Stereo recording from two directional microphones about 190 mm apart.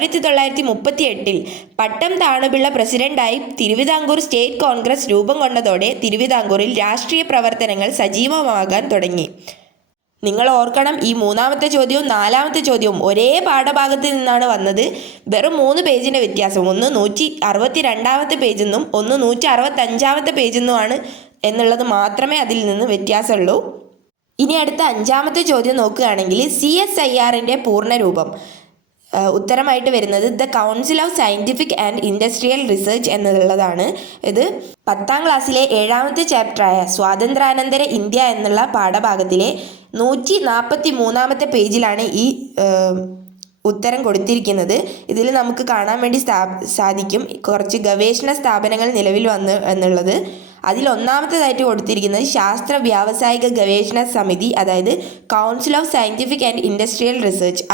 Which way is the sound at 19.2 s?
35° right (ahead or behind).